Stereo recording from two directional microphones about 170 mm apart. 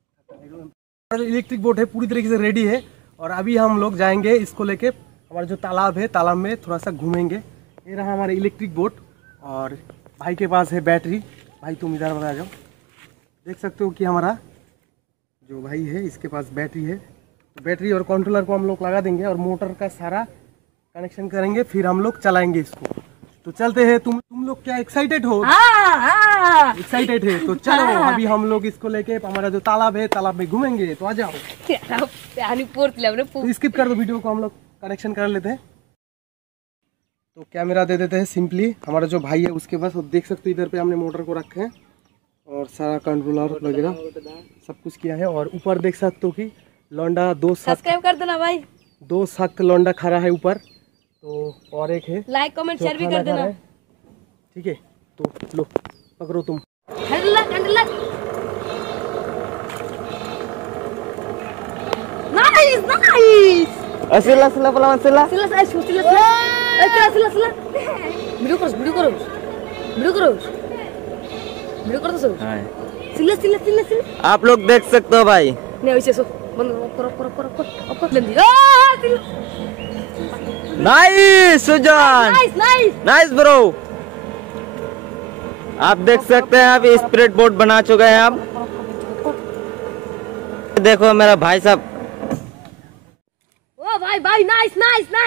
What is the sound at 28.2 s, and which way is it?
Speech, 5° left (ahead or behind).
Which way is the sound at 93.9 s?
60° right (ahead or behind).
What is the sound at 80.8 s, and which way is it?
Speech, 10° right (ahead or behind).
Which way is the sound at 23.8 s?
Centre (ahead or behind).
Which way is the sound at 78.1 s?
40° right (ahead or behind).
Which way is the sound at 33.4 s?
10° left (ahead or behind).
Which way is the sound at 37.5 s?
5° right (ahead or behind).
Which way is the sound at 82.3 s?
55° right (ahead or behind).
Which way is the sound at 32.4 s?
35° right (ahead or behind).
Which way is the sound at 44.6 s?
10° left (ahead or behind).